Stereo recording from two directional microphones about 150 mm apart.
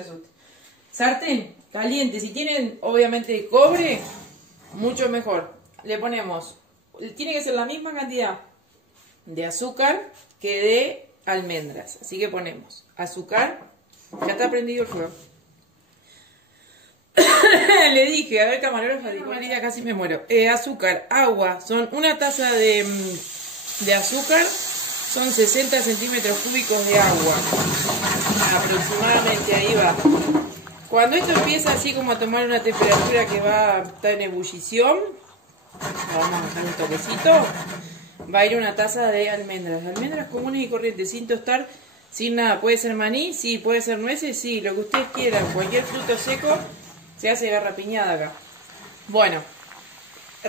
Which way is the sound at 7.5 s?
45° right (ahead or behind).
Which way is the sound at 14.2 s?
75° right (ahead or behind).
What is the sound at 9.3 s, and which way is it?
A woman's voice, 50° right (ahead or behind).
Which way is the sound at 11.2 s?
70° right (ahead or behind).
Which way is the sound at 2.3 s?
45° right (ahead or behind).